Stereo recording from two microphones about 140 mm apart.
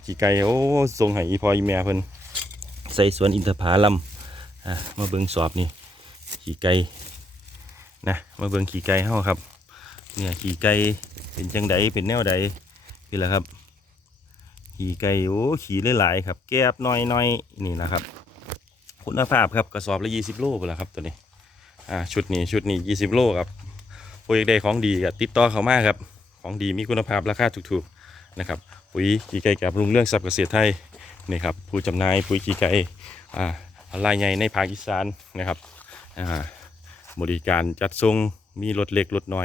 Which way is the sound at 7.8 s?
15° right (ahead or behind).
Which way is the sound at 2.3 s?
40° right (ahead or behind).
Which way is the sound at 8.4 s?
10° right (ahead or behind).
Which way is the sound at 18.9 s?
20° left (ahead or behind).